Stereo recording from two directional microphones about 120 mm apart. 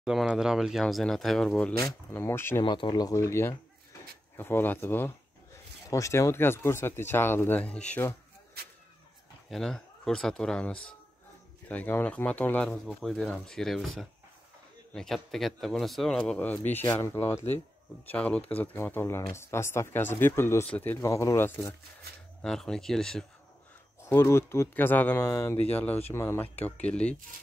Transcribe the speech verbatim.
Mana drabilkamiz yana tayyor bo'ldi. Mana mashina motorlar qo'yilgan. Kafolati bor. Toshni ham o'tkazib ko'rsatdik, chaqildi. Еще yana ko'rsataveramiz. Mana motorlarimiz bu qo'yib beramiz kerak bo'lsa. Mana katta-katta bunisi besh yarim kilovatlik chaqil o'tkazadigan motorlarimiz. Dastavkasi bepul do'stlar, telefon qilaverasizlar. Narxini kelishib. Qo'l o'tkazadimi deganlar uchun mana Makka olib keldik.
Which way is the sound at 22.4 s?
5° left (ahead or behind).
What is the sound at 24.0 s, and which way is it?
Speech, 20° left (ahead or behind).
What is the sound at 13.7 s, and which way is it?
Speech, centre (ahead or behind).